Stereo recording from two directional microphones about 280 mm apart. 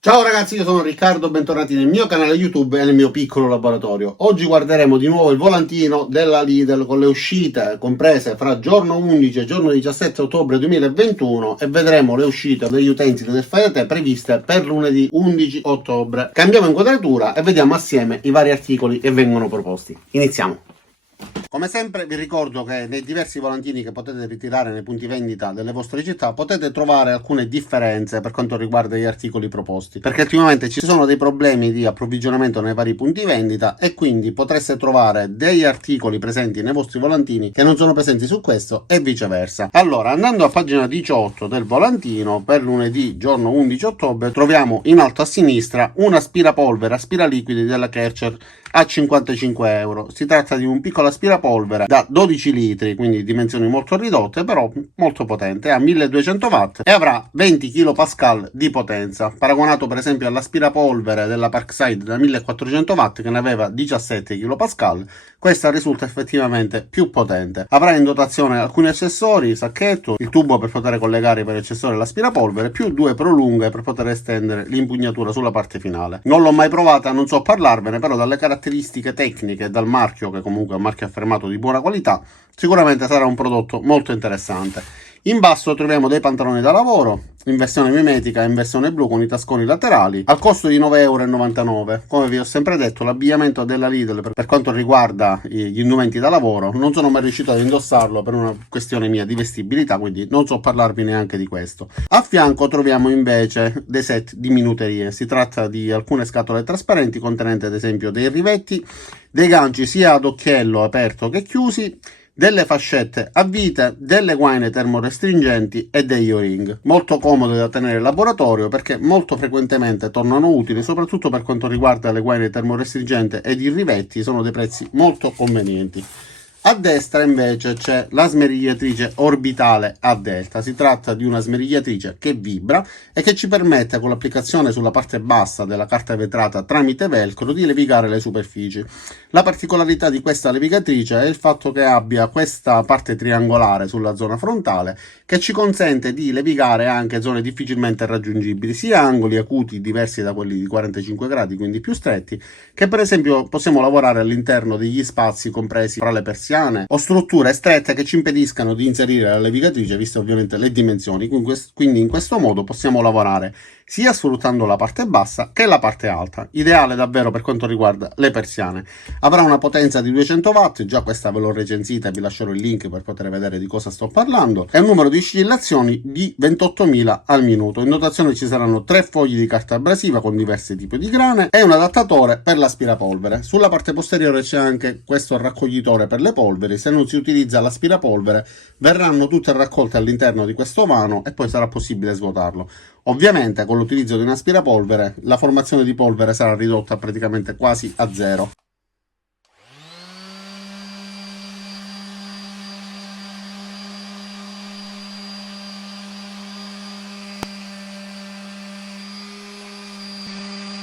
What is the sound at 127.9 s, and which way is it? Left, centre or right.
Speech, centre.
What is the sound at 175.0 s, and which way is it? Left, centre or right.
Speech, centre.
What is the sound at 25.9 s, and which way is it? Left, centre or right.
Speech, centre.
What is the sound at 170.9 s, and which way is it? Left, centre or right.
Speech, centre.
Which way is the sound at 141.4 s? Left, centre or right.
Centre.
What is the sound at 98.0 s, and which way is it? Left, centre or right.
Speech, left.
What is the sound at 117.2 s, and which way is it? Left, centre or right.
Speech, centre.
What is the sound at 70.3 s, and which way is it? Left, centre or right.
Speech, centre.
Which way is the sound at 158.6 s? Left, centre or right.
Left.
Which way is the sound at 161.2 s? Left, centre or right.
Centre.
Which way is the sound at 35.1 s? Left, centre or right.
Centre.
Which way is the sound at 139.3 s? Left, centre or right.
Centre.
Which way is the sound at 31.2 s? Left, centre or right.
Centre.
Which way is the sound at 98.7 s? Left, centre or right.
Centre.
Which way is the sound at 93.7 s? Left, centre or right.
Centre.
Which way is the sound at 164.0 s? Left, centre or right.
Centre.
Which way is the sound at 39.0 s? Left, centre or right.
Centre.